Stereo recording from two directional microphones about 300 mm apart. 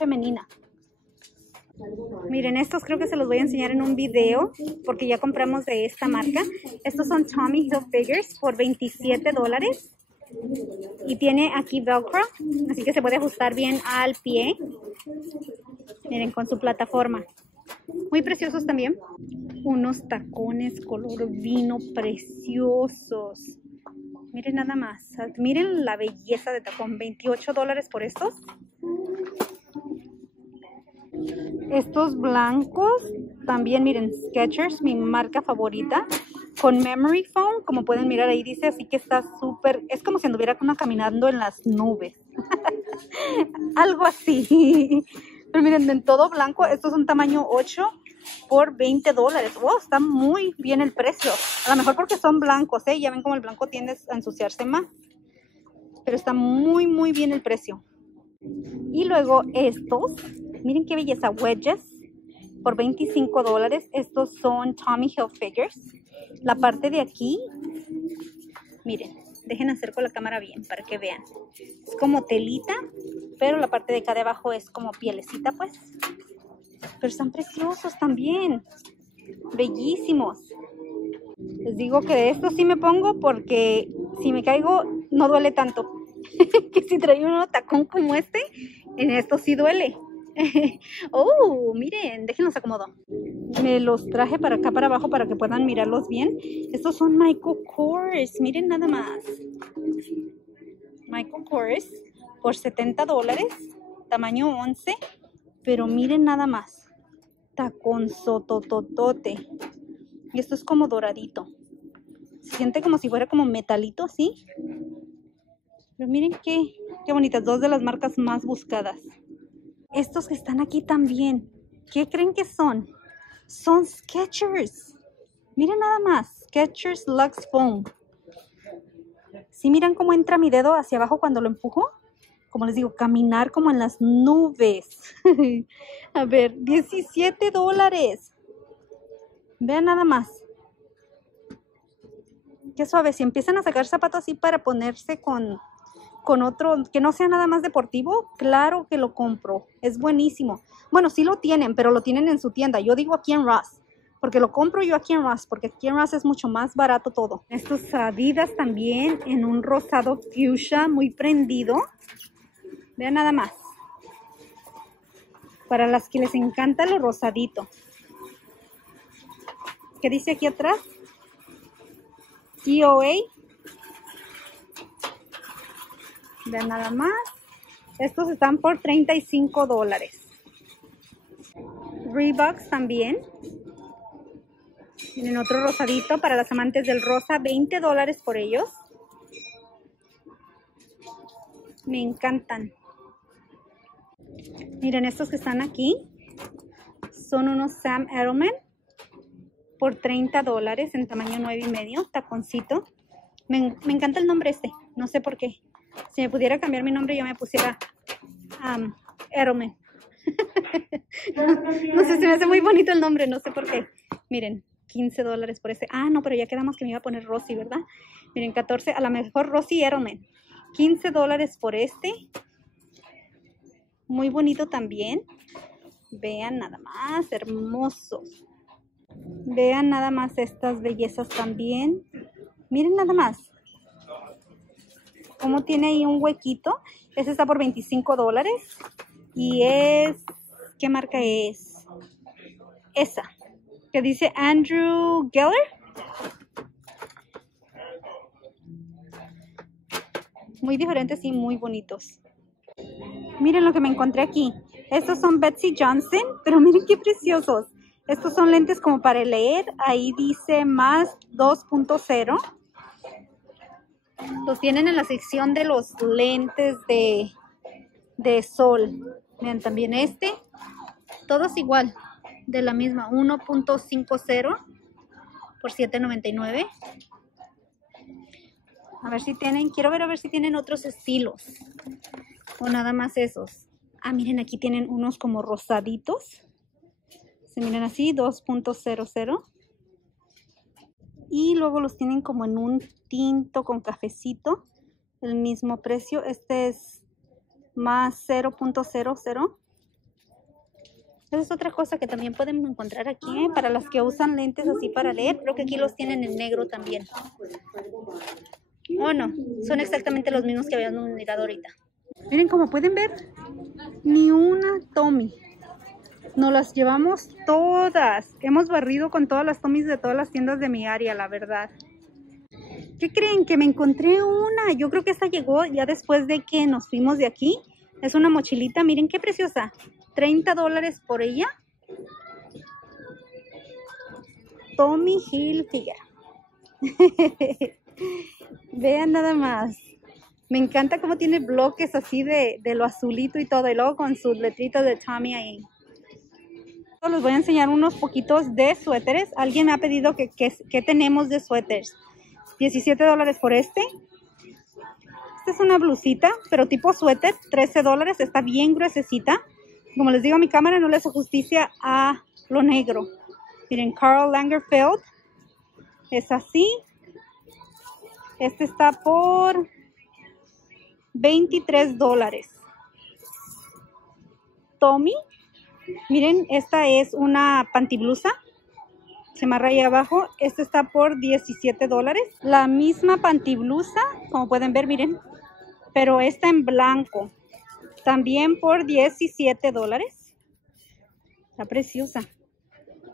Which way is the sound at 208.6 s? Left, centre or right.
Centre.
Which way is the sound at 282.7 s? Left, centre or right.
Centre.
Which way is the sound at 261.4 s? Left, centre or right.
Centre.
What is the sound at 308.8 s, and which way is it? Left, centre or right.
A woman's voice, centre.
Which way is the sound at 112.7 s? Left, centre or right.
Centre.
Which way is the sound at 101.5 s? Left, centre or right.
Centre.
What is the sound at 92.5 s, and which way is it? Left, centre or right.
Speech, centre.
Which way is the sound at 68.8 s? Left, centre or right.
Centre.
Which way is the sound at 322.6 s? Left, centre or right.
Centre.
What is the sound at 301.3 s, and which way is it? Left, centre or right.
Speech, centre.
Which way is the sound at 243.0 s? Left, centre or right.
Centre.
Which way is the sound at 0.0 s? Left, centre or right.
Centre.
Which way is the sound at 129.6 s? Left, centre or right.
Centre.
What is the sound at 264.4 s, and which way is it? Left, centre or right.
Speech, centre.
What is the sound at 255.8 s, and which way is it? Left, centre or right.
Speech, centre.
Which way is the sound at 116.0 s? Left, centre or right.
Centre.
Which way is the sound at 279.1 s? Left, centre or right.
Centre.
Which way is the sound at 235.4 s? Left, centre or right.
Centre.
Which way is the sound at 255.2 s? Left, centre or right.
Centre.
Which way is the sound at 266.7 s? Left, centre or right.
Centre.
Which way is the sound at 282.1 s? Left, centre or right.
Centre.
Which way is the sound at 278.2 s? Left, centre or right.
Centre.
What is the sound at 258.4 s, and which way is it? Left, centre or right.
Speech, centre.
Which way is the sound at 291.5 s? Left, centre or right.
Centre.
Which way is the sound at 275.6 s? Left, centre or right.
Centre.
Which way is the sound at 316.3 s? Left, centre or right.
Centre.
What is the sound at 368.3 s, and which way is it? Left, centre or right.
Speech, centre.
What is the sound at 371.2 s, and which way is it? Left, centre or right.
Speech, centre.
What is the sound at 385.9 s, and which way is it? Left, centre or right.
Speech, centre.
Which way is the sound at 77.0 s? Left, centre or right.
Centre.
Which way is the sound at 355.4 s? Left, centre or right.
Centre.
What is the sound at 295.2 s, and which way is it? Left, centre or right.
A woman's voice, centre.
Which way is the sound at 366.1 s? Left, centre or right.
Centre.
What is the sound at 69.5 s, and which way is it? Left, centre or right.
A woman's voice, centre.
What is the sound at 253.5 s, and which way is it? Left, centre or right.
Speech, centre.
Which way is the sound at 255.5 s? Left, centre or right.
Centre.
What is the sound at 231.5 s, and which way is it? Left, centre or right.
Speech, centre.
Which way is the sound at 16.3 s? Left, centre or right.
Centre.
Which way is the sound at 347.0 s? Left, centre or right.
Centre.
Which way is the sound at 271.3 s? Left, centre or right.
Centre.